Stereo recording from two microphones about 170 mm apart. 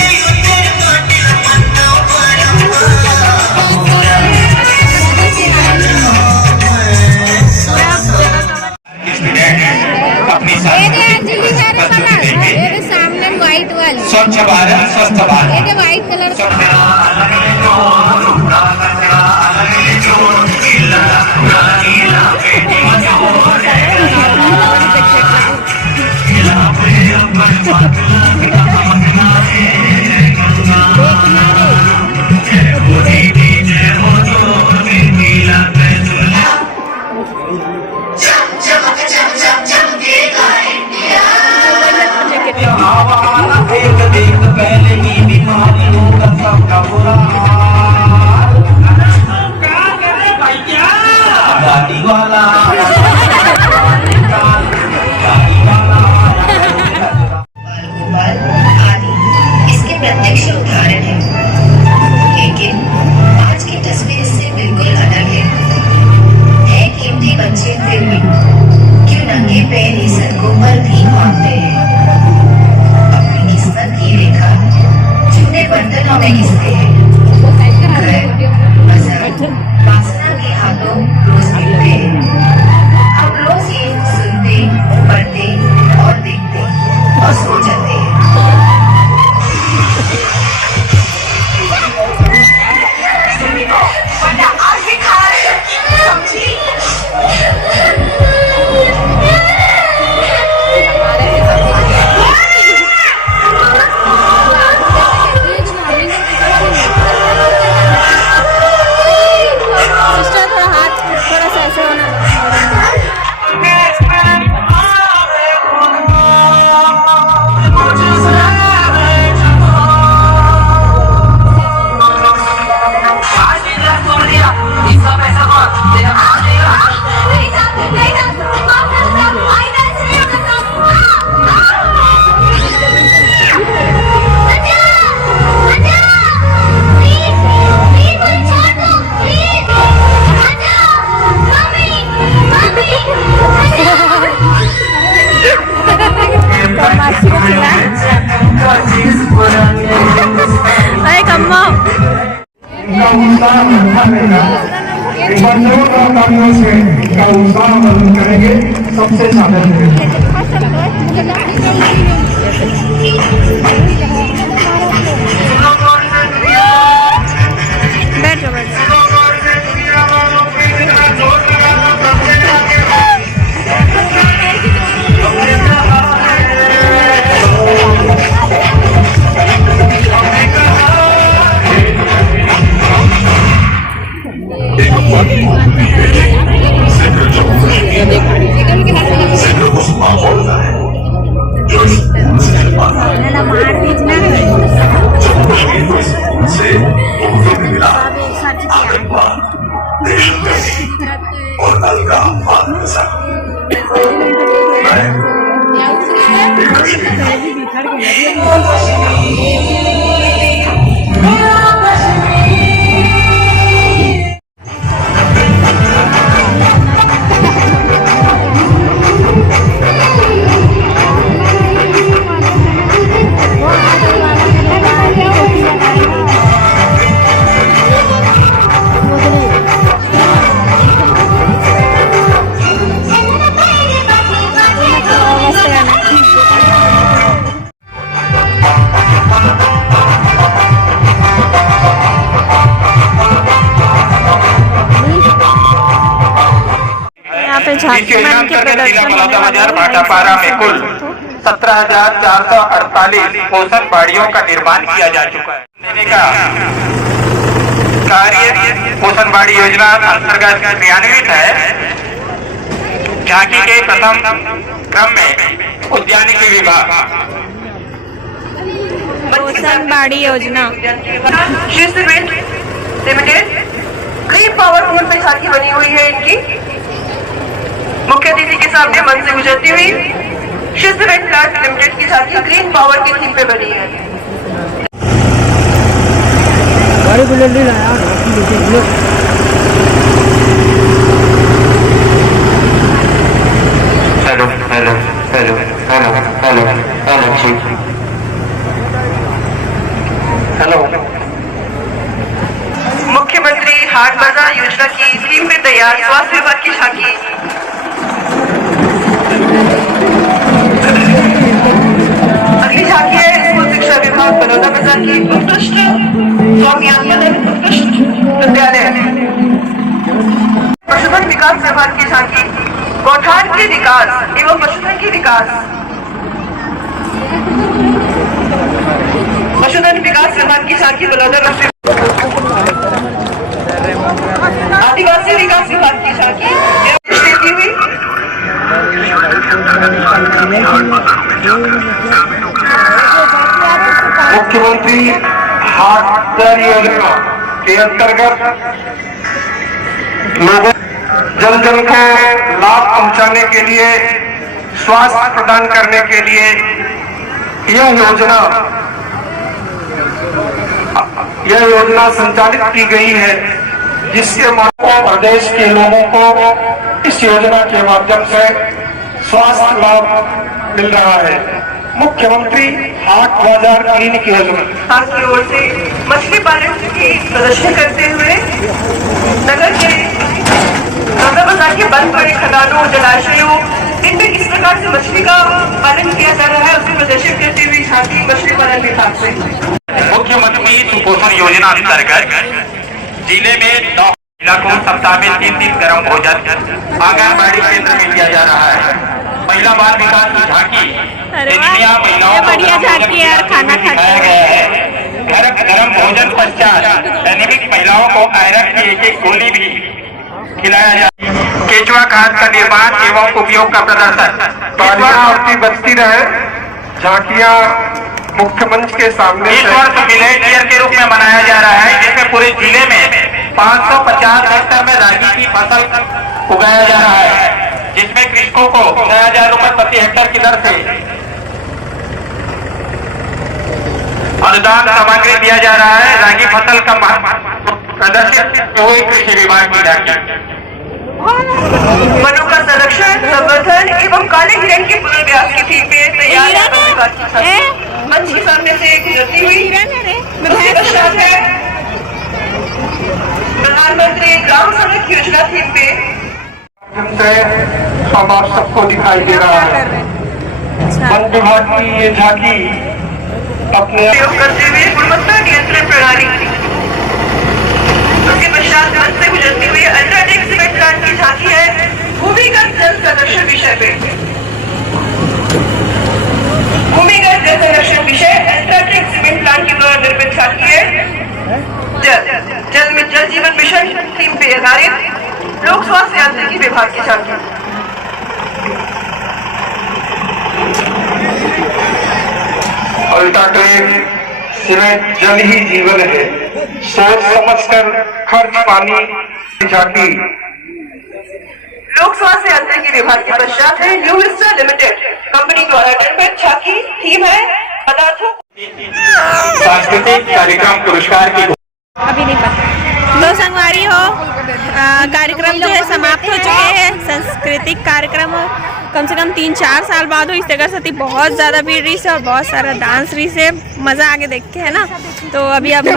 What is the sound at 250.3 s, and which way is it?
Speech, 5° left (ahead or behind).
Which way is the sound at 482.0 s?
10° right (ahead or behind).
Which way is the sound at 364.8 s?
40° right (ahead or behind).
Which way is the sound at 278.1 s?
Centre (ahead or behind).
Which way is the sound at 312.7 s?
15° right (ahead or behind).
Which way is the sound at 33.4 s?
50° right (ahead or behind).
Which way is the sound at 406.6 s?
50° right (ahead or behind).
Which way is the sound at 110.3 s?
25° right (ahead or behind).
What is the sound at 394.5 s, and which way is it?
A man's voice, 10° right (ahead or behind).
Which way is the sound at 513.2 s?
10° right (ahead or behind).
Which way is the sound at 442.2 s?
15° left (ahead or behind).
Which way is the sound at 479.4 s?
50° right (ahead or behind).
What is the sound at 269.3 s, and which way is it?
Speech, 45° right (ahead or behind).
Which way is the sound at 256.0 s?
25° left (ahead or behind).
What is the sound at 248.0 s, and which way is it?
A woman's voice, 55° right (ahead or behind).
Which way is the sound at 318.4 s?
20° right (ahead or behind).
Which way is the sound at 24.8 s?
50° right (ahead or behind).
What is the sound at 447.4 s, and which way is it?
A man's voice, 5° left (ahead or behind).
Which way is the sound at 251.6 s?
25° left (ahead or behind).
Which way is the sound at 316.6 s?
50° right (ahead or behind).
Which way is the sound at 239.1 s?
45° right (ahead or behind).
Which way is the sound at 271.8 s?
Centre (ahead or behind).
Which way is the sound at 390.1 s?
30° right (ahead or behind).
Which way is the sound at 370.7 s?
55° right (ahead or behind).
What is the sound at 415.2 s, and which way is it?
A man's voice, 5° left (ahead or behind).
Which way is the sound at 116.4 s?
45° right (ahead or behind).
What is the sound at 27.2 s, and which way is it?
Music, 45° right (ahead or behind).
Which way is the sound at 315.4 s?
35° right (ahead or behind).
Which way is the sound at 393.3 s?
70° right (ahead or behind).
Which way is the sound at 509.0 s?
5° left (ahead or behind).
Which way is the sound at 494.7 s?
50° right (ahead or behind).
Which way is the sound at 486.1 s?
Centre (ahead or behind).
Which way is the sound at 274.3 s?
20° left (ahead or behind).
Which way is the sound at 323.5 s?
5° left (ahead or behind).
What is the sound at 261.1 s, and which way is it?
Speech, 10° left (ahead or behind).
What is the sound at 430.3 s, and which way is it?
A man's voice, 25° right (ahead or behind).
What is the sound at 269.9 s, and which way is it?
A woman's voice, 10° right (ahead or behind).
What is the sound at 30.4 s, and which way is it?
Music, 45° right (ahead or behind).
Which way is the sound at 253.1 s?
15° left (ahead or behind).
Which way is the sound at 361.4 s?
15° right (ahead or behind).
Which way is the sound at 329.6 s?
55° right (ahead or behind).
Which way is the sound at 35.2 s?
55° right (ahead or behind).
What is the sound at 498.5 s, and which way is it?
Speech, 5° right (ahead or behind).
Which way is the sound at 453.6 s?
40° right (ahead or behind).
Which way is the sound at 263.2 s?
Centre (ahead or behind).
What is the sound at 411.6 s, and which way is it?
A man's voice, 10° left (ahead or behind).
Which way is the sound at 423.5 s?
15° right (ahead or behind).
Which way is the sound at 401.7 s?
40° right (ahead or behind).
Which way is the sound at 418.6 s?
Centre (ahead or behind).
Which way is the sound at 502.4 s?
15° right (ahead or behind).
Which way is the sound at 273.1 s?
10° left (ahead or behind).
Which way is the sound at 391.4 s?
Centre (ahead or behind).